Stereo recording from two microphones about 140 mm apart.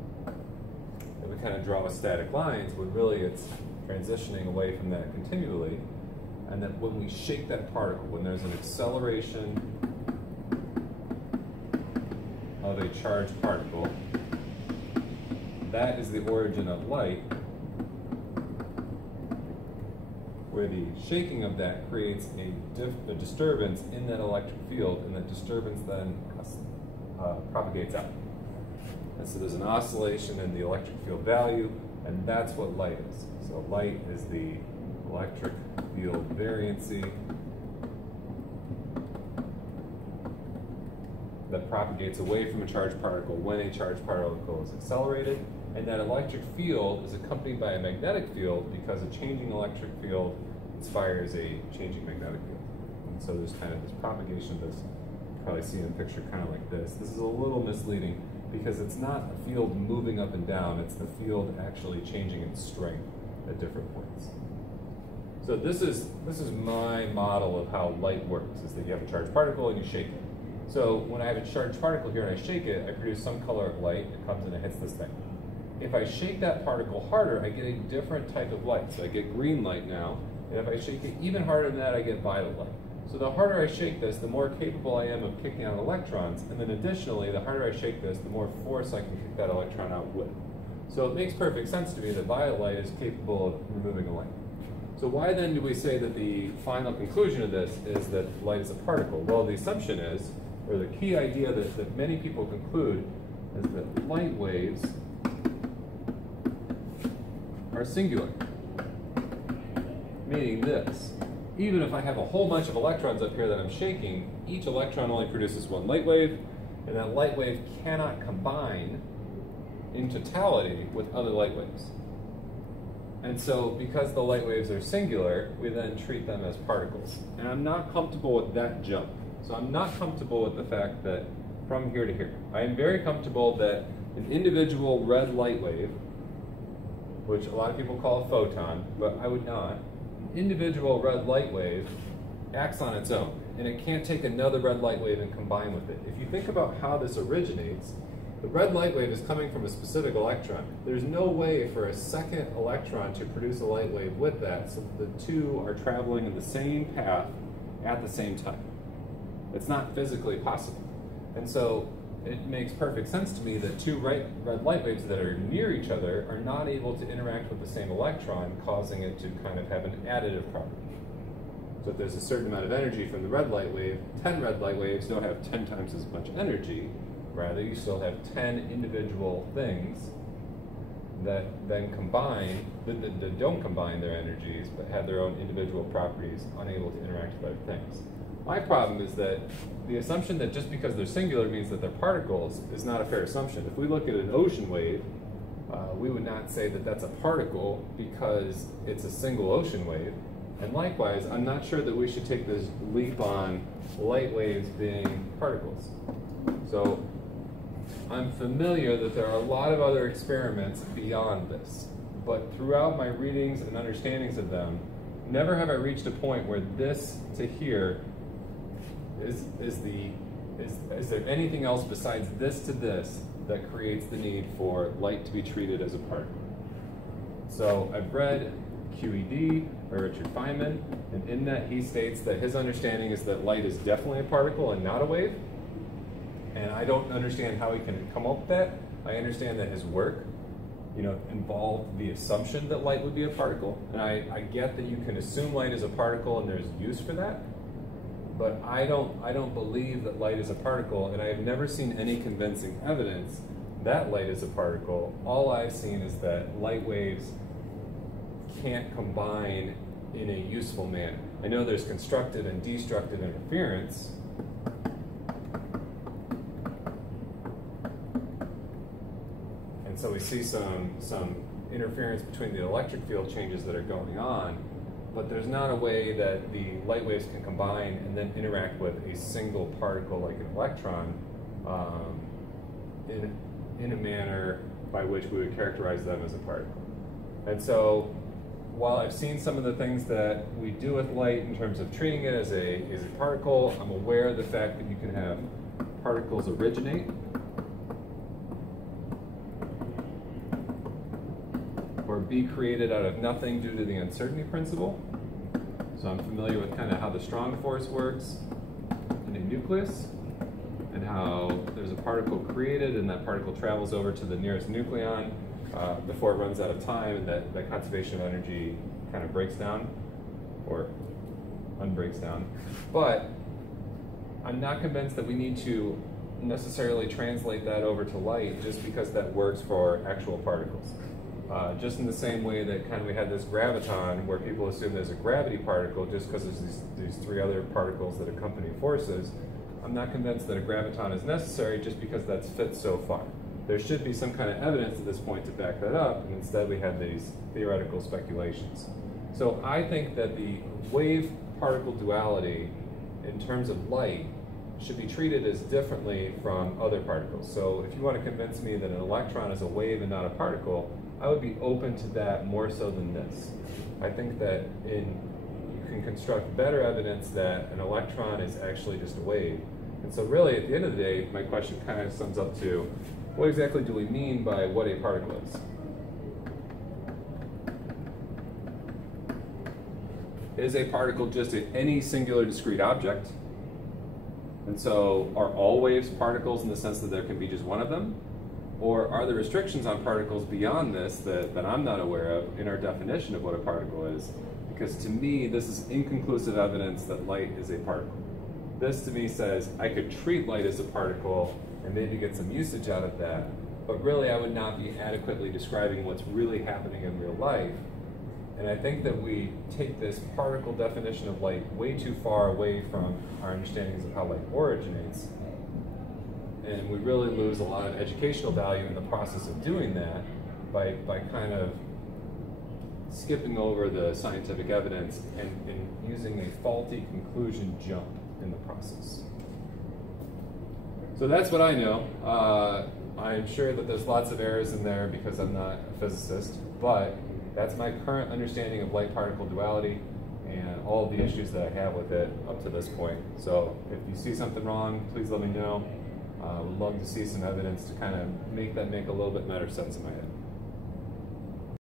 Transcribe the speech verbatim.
And we kind of draw with static lines when really it's transitioning away from that continually. And then when we shake that particle, when there's an acceleration of a charged particle, that is the origin of light, where the shaking of that creates a, dif a disturbance in that electric field, and that disturbance then uh, propagates out. And so there's an oscillation in the electric field value, and that's what light is. So light is the electric field variancy that propagates away from a charged particle when a charged particle is accelerated. And that electric field is accompanied by a magnetic field because a changing electric field inspires a changing magnetic field. And so there's kind of this propagation of this. You probably see in a picture kind of like this. This is a little misleading because it's not a field moving up and down, it's the field actually changing its strength at different points. So this is, this is my model of how light works, is that you have a charged particle and you shake it. So when I have a charged particle here and I shake it, I produce some color of light, it comes and it hits this thing. If I shake that particle harder, I get a different type of light. So I get green light now, and if I shake it even harder than that, I get violet light. So the harder I shake this, the more capable I am of kicking out electrons, and then additionally, the harder I shake this, the more force I can kick that electron out with. So it makes perfect sense to me that violet light is capable of removing a light. So why then do we say that the final conclusion of this is that light is a particle? Well, the assumption is, or the key idea that, that many people conclude, is that light waves are singular, meaning this. Even if I have a whole bunch of electrons up here that I'm shaking, each electron only produces one light wave, and that light wave cannot combine in totality with other light waves. And so because the light waves are singular, we then treat them as particles. And I'm not comfortable with that jump. So I'm not comfortable with the fact that from here to here. I am very comfortable that an individual red light wave, which a lot of people call a photon, but I would not. An individual red light wave acts on its own, and it can't take another red light wave and combine with it. If you think about how this originates, the red light wave is coming from a specific electron. There's no way for a second electron to produce a light wave with that, so the two are traveling in the same path at the same time. It's not physically possible. And so it makes perfect sense to me that two red light waves that are near each other are not able to interact with the same electron, causing it to kind of have an additive property. So if there's a certain amount of energy from the red light wave, ten red light waves don't have ten times as much energy. Rather, you still have ten individual things that then combine, that, that, that don't combine their energies, but have their own individual properties, unable to interact with other things. My problem is that the assumption that just because they're singular means that they're particles is not a fair assumption. If we look at an ocean wave, uh, we would not say that that's a particle because it's a single ocean wave. And likewise, I'm not sure that we should take this leap on light waves being particles. So I'm familiar that there are a lot of other experiments beyond this, but throughout my readings and understandings of them, never have I reached a point where this to here is, is the, is, is there anything else besides this to this that creates the need for light to be treated as a particle. So I've read Q E D by Richard Feynman, and in that he states that his understanding is that light is definitely a particle and not a wave. And I don't understand how he can come up with that. I understand that his work you know, involved the assumption that light would be a particle. And I, I get that you can assume light is a particle and there's use for that, but I don't, I don't believe that light is a particle, and I have never seen any convincing evidence that light is a particle. All I've seen is that light waves can't combine in a useful manner. I know there's constructive and destructive interference, and so we see some, some interference between the electric field changes that are going on, but there's not a way that the light waves can combine and then interact with a single particle like an electron um, in, in a manner by which we would characterize them as a particle. And so while I've seen some of the things that we do with light in terms of treating it as a, as a particle, I'm aware of the fact that you can have particles originate or be created out of nothing due to the uncertainty principle. So I'm familiar with kind of how the strong force works in a nucleus, and how there's a particle created and that particle travels over to the nearest nucleon uh, before it runs out of time, and that, that conservation of energy kind of breaks down or unbreaks down. But I'm not convinced that we need to necessarily translate that over to light just because that works for actual particles. Uh, just in the same way that kind of we had this graviton where people assume there's a gravity particle just because there's these, these three other particles that accompany forces. I'm not convinced that a graviton is necessary just because that's fit so far. There should be some kind of evidence at this point to back that up, and instead we have these theoretical speculations. So I think that the wave-particle duality in terms of light should be treated as differently from other particles. So if you want to convince me that an electron is a wave and not a particle, I would be open to that more so than this. I think that in, you can construct better evidence that an electron is actually just a wave. And so really, at the end of the day, my question kind of sums up to, what exactly do we mean by what a particle is? Is a particle just any singular discrete object? And so are all waves particles in the sense that there can be just one of them? Or are there restrictions on particles beyond this that, that I'm not aware of in our definition of what a particle is? Because to me, this is inconclusive evidence that light is a particle. This to me says I could treat light as a particle and maybe get some usage out of that, but really I would not be adequately describing what's really happening in real life. And I think that we take this particle definition of light way too far away from our understandings of how light originates. And we really lose a lot of educational value in the process of doing that by, by kind of skipping over the scientific evidence and, and using a faulty conclusion jump in the process. So that's what I know. Uh, I'm sure that there's lots of errors in there because I'm not a physicist, but that's my current understanding of light-particle duality and all of the issues that I have with it up to this point. So if you see something wrong, please let me know. I uh, would love to see some evidence to kind of make that make a little bit better sense in my head.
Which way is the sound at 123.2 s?
25° left (ahead or behind).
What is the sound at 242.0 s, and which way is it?
Speech, 20° left (ahead or behind).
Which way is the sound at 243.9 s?
30° left (ahead or behind).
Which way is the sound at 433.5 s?
25° left (ahead or behind).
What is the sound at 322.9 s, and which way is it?
Speech, 20° left (ahead or behind).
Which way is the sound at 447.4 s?
20° left (ahead or behind).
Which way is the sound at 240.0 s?
30° left (ahead or behind).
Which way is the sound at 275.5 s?
30° left (ahead or behind).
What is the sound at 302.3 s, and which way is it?
Speech, 5° left (ahead or behind).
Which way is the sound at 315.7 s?
25° left (ahead or behind).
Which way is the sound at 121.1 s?
35° left (ahead or behind).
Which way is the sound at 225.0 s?
35° left (ahead or behind).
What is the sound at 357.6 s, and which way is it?
Speech, 25° left (ahead or behind).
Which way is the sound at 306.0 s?
5° left (ahead or behind).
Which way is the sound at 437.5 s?
25° left (ahead or behind).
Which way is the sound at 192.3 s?
15° left (ahead or behind).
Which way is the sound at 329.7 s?
20° left (ahead or behind).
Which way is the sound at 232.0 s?
20° left (ahead or behind).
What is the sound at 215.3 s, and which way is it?
Speech, 20° left (ahead or behind).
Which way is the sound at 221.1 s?
25° left (ahead or behind).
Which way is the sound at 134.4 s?
30° left (ahead or behind).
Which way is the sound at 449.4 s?
35° left (ahead or behind).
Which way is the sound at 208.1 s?
Centre (ahead or behind).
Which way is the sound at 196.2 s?
25° left (ahead or behind).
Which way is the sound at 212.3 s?
25° left (ahead or behind).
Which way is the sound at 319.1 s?
10° left (ahead or behind).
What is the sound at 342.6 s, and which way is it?
A man's voice, 10° left (ahead or behind).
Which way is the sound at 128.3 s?
35° left (ahead or behind).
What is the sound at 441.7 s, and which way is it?
Speech, 25° left (ahead or behind).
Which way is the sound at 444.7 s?
25° left (ahead or behind).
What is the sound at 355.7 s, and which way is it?
Speech, 25° left (ahead or behind).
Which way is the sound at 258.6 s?
25° left (ahead or behind).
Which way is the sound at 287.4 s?
25° left (ahead or behind).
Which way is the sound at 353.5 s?
25° left (ahead or behind).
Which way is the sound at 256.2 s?
15° left (ahead or behind).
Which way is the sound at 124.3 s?
15° left (ahead or behind).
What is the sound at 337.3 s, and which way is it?
Speech, 20° left (ahead or behind).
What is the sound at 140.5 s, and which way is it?
A man's voice, 15° left (ahead or behind).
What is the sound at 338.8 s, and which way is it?
Speech, 20° left (ahead or behind).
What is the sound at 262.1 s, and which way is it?
Speech, 25° left (ahead or behind).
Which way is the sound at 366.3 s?
25° left (ahead or behind).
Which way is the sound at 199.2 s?
25° left (ahead or behind).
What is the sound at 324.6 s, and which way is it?
Speech, 15° left (ahead or behind).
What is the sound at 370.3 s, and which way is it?
Speech, 25° left (ahead or behind).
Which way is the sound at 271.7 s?
25° left (ahead or behind).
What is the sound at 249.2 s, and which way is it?
Speech, 15° left (ahead or behind).